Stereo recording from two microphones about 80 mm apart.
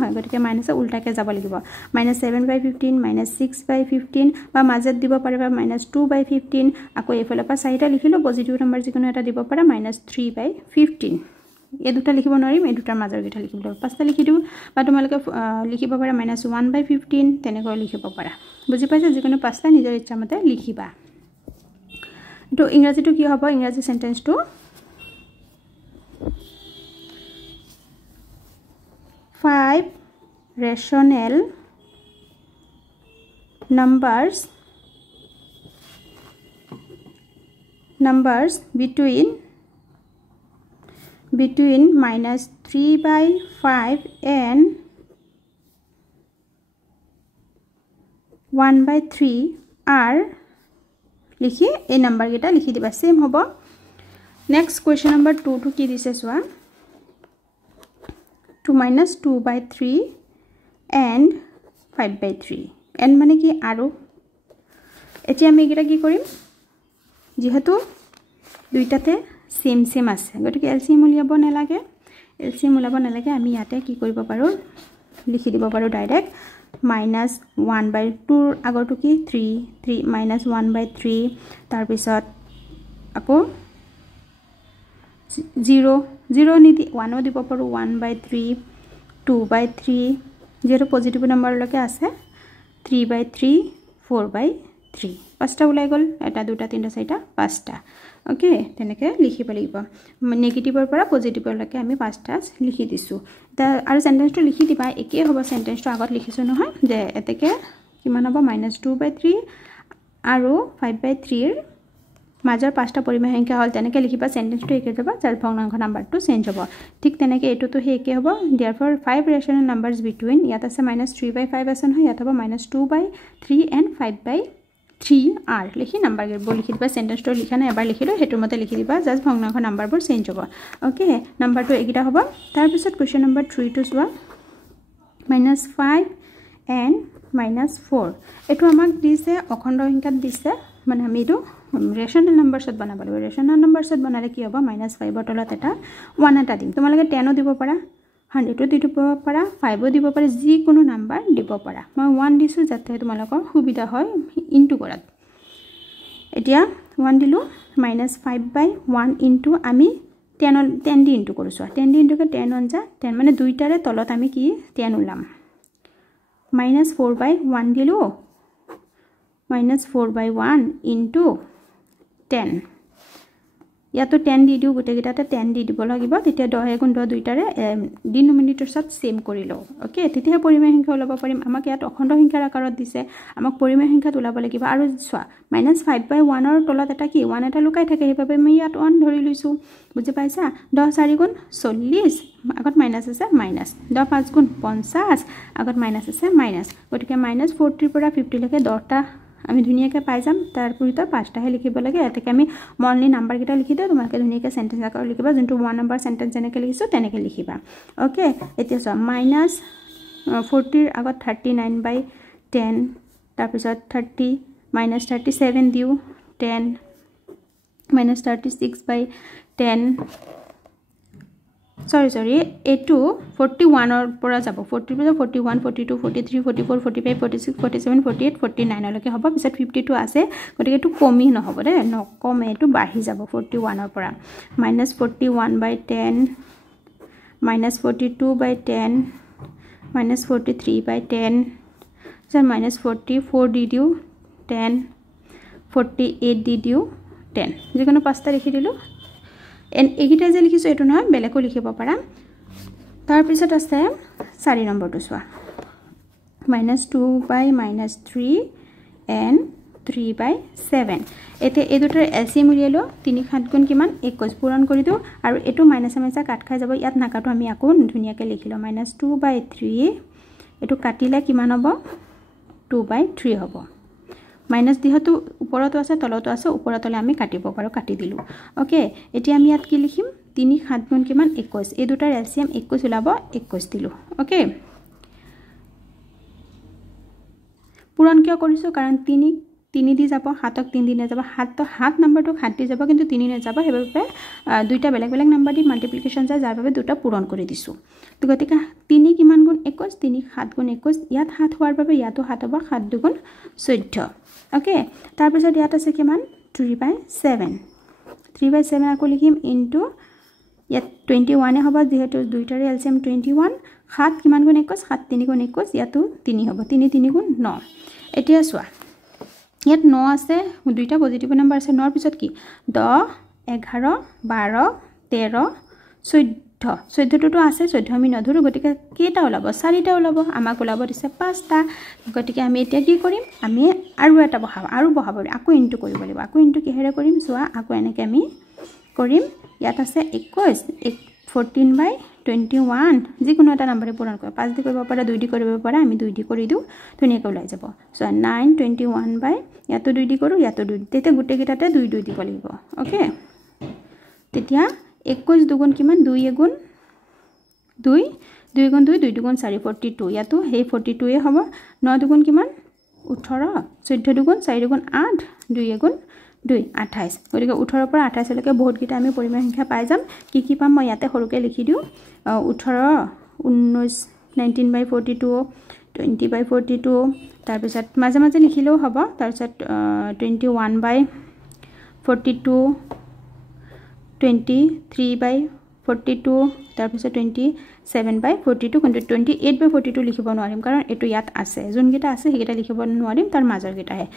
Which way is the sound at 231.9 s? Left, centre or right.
Left.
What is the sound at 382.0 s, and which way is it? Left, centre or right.
Speech, centre.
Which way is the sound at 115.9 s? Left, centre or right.
Centre.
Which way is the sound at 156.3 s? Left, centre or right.
Left.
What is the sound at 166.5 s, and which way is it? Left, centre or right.
A woman's voice, left.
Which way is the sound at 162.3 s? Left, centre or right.
Left.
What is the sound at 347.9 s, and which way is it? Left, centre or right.
A woman's voice, left.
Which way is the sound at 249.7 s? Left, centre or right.
Centre.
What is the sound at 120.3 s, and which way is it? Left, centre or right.
A woman's voice, left.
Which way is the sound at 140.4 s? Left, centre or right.
Left.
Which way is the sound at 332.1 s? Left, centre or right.
Centre.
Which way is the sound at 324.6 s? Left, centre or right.
Centre.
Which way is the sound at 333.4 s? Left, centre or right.
Left.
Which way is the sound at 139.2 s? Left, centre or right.
Centre.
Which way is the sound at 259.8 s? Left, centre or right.
Centre.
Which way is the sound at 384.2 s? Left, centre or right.
Centre.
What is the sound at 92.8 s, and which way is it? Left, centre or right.
A woman's voice, left.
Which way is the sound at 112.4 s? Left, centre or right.
Centre.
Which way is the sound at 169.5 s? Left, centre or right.
Centre.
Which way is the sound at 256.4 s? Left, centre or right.
Left.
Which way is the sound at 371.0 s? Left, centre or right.
Left.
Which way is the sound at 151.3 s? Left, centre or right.
Centre.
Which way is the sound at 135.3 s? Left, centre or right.
Left.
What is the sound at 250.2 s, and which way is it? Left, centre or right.
A woman's voice, centre.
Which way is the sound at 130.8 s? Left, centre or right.
Left.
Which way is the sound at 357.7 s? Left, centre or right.
Centre.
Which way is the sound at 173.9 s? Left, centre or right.
Centre.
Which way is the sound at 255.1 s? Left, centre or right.
Left.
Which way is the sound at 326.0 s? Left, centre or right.
Centre.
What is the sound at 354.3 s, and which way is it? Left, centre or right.
A woman's voice, left.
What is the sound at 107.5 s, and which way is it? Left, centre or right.
A woman's voice, left.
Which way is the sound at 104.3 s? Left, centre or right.
Centre.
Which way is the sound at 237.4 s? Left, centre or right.
Left.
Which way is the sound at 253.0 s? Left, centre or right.
Centre.